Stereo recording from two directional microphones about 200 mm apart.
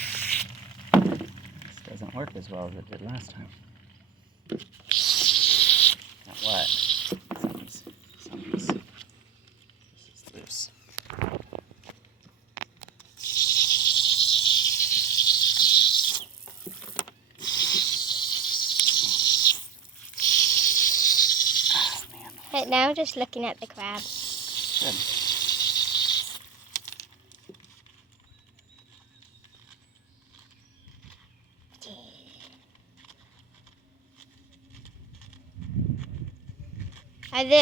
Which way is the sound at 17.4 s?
20° left (ahead or behind).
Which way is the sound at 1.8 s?
25° right (ahead or behind).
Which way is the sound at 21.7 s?
Centre (ahead or behind).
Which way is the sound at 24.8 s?
20° left (ahead or behind).